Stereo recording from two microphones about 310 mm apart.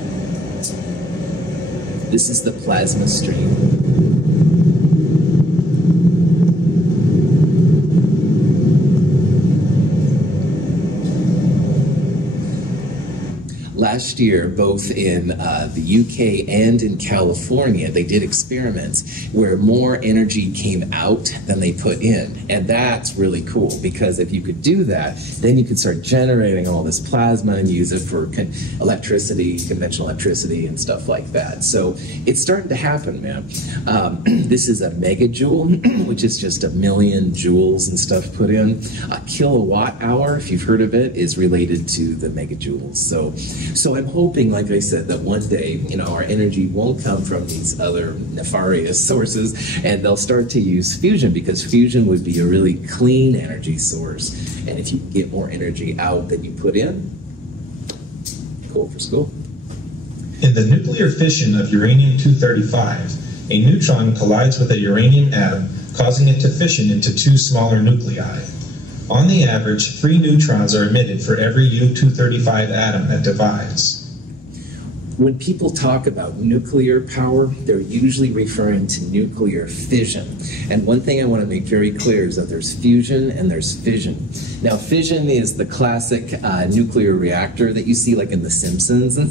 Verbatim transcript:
This is the plasma stream. Last year, both in uh, the U K and in California, they did experiments where more energy came out than they put in. And that's really cool, because if you could do that, then you could start generating all this plasma and use it for con electricity, conventional electricity, and stuff like that. So it's starting to happen, man. Um, this is a megajoule, which is just a million joules and stuff put in. A kilowatt hour, if you've heard of it, is related to the megajoules. So. So I'm hoping, like I said, that one day, you know, our energy won't come from these other nefarious sources, and they'll start to use fusion, because fusion would be a really clean energy source. And if you get more energy out than you put in, cool for school. In the nuclear fission of uranium two thirty-five, a neutron collides with a uranium atom, causing it to fission into two smaller nuclei. On the average, three neutrons are emitted for every U two thirty-five atom that divides. When people talk about nuclear power, they're usually referring to nuclear fission. And one thing I want to make very clear is that there's fusion and there's fission. Now, fission is the classic uh, nuclear reactor that you see like in The Simpsons and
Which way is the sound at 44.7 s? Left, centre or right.
Right.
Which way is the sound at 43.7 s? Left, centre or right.
Right.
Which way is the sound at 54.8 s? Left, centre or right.
Right.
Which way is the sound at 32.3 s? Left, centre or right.
Right.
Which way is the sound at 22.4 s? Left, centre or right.
Right.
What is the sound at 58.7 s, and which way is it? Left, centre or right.
Speech, right.